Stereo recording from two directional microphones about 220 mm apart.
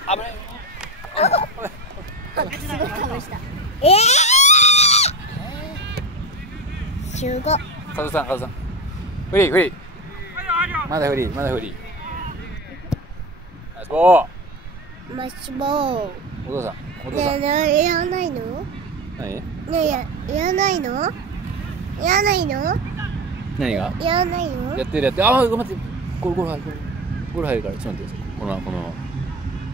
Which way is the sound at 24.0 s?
25° right (ahead or behind).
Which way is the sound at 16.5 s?
10° right (ahead or behind).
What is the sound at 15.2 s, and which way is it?
A child's voice, 20° right (ahead or behind).